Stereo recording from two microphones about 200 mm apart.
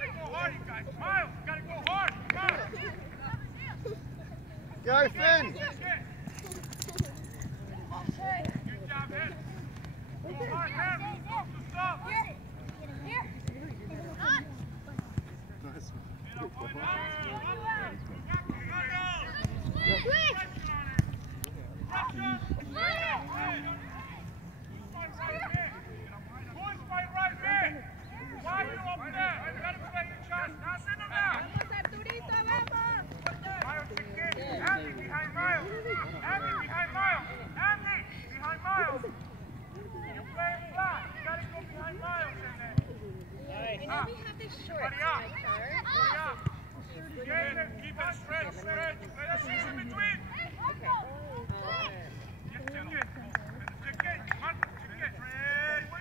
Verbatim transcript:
Go, Finn! Good job, Ed. Go hard, man. Stop. Here. Here. On. Nice.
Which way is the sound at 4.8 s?
40° left (ahead or behind).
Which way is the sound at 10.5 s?
10° right (ahead or behind).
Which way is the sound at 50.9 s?
55° right (ahead or behind).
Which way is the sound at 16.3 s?
25° right (ahead or behind).